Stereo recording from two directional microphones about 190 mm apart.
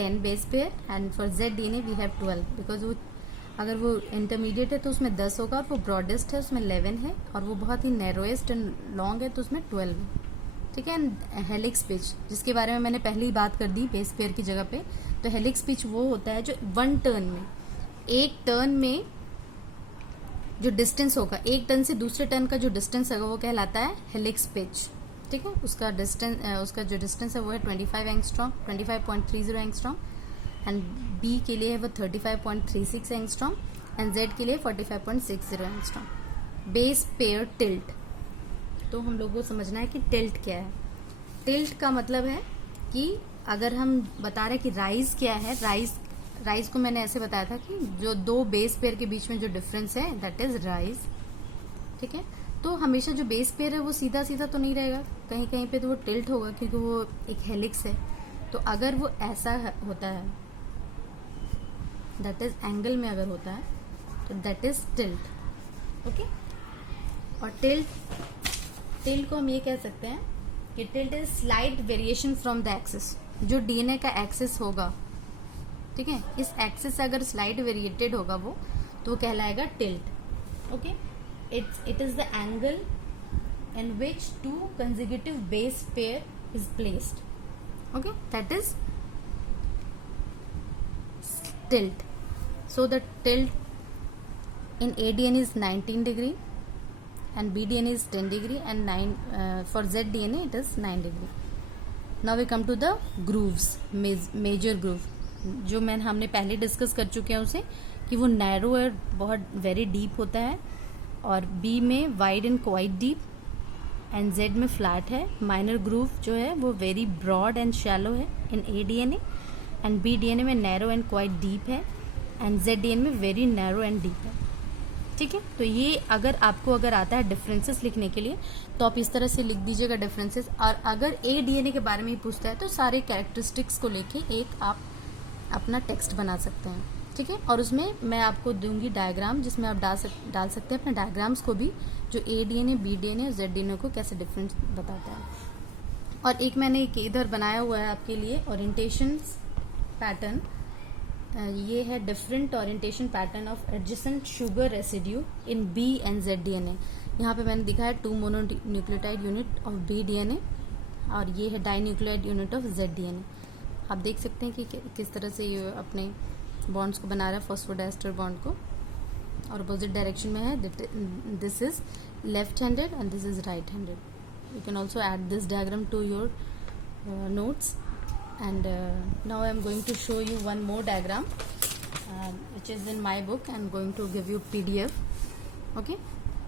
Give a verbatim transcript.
n base पे है and for z d n a we have twelve because वो अगर वो इंटरमीडिएट है तो उसमें टेन होगा और वो ब्रॉडेस्ट है उसमें इलेवन है और वो बहुत ही नैरोएस्ट एंड लॉन्ग है तो उसमें ट्वेल्व है, ठीक है। एंड हेलिक्स पिच जिसके बारे में मैंने पहले ही बात कर दी बेस पेयर की जगह पे, तो हेलिक्स पिच वो होता है जो वन टर्न में, एक टर्न में जो डिस्टेंस होगा, एक टर्न से दूसरे टर्न का जो डिस्टेंस होगा वो कहलाता है हेलिक्स पिच, ठीक है। उसका डिस्टेंस उसका जो डिस्टेंस है वो है twenty five angstrom, twenty five point three zero angstrom and B के लिए है वो thirty five point three six angstrom and Z के लिए forty five point six zero angstrom. Base pair tilt, तो हम लोगों को समझना है कि टिल्ट क्या है। टिल्ट का मतलब है कि अगर हम बता रहे हैं कि राइज क्या है, राइज राइज को मैंने ऐसे बताया था कि जो दो बेस पेयर के बीच में जो डिफरेंस है दैट इज राइज, ठीक है। तो हमेशा जो बेस पेयर है वो सीधा सीधा तो नहीं रहेगा, कहीं कहीं पे तो वो टिल्ट होगा क्योंकि वो एक हेलिक्स है। तो अगर वो ऐसा होता है दैट इज एंगल में अगर होता है तो दैट इज टिल्ट, ओके। और टिल्ट टिल्ट को हम ये कह सकते हैं कि tilt is slight variation from the axis, जो डीएनए का एक्सिस होगा, ठीक है, इस एक्सिस से अगर स्लाइट वेरिएटेड होगा वो तो वो कहलाएगा tilt, okay. It's it is the angle in which to consecutive base pair is placed, okay, that is tilt. So the tilt in A D N A is nineteen degree and B D N A is ten degree and nine uh, for Z D N A it is nine degree. Now we come to the grooves, major groove, जो मैंने हमने पहले discuss कर चुके हैं उसे कि वो नैरो और बहुत वेरी डीप होता है और B में wide and quite deep and Z में फ्लैट है। माइनर ग्रूव जो है वो वेरी ब्रॉड एंड शैलो है इन A D N A and B D N A में नैरो एंड क्वाइट डीप है एंड जेड डी एन में वेरी नैरो एंड डीप है, ठीक है। तो ये अगर आपको अगर आता है डिफरेंसेस लिखने के लिए तो आप इस तरह से लिख दीजिएगा डिफरेंसेस, और अगर ए डी एन ए के बारे में ही पूछता है तो सारे कैरेक्टरिस्टिक्स को लेके एक आप अपना टेक्स्ट बना सकते हैं, ठीक है। और उसमें मैं आपको दूंगी डायग्राम जिसमें आप डाल सक डाल सकते हैं अपने डायग्राम्स को भी, जो A D N A, B D N A और जेड डी एन ए को कैसे डिफरेंस बताता है। और एक मैंने एक इधर बनाया हुआ है आपके लिए ओरिएंटेशन पैटर्न, ये है different orientation pattern of adjacent sugar residue in B and Z D N A. यहाँ पे मैंने दिखाया to mononucleotide unit of B D N A और ये है dinucleotide unit of Z D N A. आप देख सकते हैं कि किस तरह से ये अपने बॉन्ड्स को बना रहा है, फॉस्फोडाइस्टर बॉन्ड को, और अपोजिट डायरेक्शन में है। This is left handed and this is right handed. You can also add this diagram to your notes and now I am going to show you one more diagram which is in my book and going to give U P D F, okay.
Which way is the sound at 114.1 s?
35° right (ahead or behind).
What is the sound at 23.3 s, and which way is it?
A woman's voice, 20° right (ahead or behind).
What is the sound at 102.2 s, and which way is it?
A woman's voice, 20° right (ahead or behind).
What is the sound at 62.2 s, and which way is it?
A woman's voice, 20° right (ahead or behind).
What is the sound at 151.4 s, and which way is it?
Speech, 20° right (ahead or behind).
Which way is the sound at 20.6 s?
20° right (ahead or behind).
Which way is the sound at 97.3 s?
20° right (ahead or behind).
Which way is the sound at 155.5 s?
25° right (ahead or behind).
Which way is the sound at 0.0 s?
20° right (ahead or behind).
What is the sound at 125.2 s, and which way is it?
A woman's voice, 35° right (ahead or behind).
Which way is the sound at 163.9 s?
20° right (ahead or behind).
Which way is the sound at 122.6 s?
35° right (ahead or behind).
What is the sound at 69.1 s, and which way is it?
A woman's voice, 25° right (ahead or behind).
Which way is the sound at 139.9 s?
20° right (ahead or behind).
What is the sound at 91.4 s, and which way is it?
Music, 20° right (ahead or behind).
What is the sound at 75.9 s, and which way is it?
A woman's voice, 15° right (ahead or behind).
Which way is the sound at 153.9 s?
40° right (ahead or behind).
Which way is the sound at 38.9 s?
25° right (ahead or behind).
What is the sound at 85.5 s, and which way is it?
A woman's voice, 40° right (ahead or behind).